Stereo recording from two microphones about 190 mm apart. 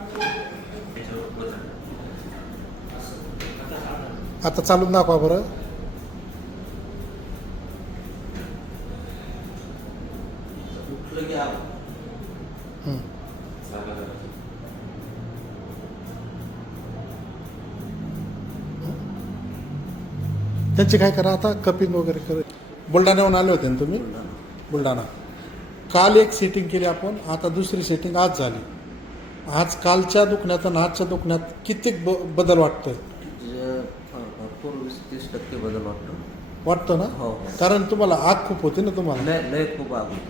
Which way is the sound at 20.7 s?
15° left (ahead or behind).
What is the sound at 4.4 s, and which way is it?
A woman's voice, 10° left (ahead or behind).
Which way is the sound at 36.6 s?
25° left (ahead or behind).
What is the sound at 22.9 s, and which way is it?
A man's voice, 30° left (ahead or behind).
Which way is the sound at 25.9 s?
30° left (ahead or behind).